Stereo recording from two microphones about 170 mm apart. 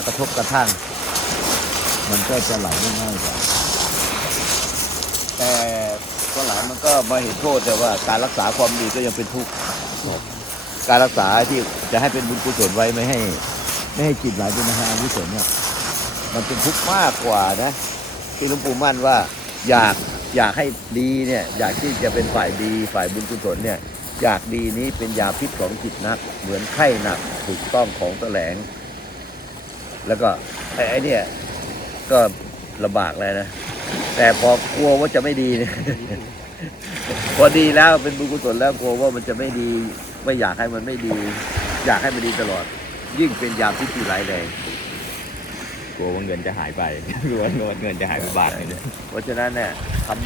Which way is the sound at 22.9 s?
10° left (ahead or behind).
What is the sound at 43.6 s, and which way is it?
Speech, 15° left (ahead or behind).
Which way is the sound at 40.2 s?
15° left (ahead or behind).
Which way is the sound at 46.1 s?
55° left (ahead or behind).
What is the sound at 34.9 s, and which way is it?
Speech, 15° left (ahead or behind).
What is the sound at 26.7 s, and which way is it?
Speech, 15° left (ahead or behind).